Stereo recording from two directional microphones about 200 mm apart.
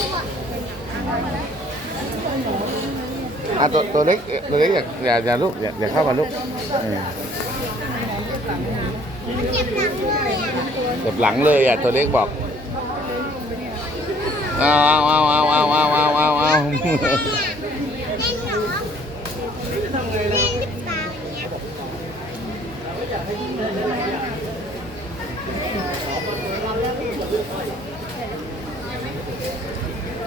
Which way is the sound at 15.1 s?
5° right (ahead or behind).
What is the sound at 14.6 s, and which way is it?
Speech, 5° right (ahead or behind).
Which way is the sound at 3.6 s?
20° right (ahead or behind).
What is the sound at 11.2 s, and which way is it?
Speech, 5° right (ahead or behind).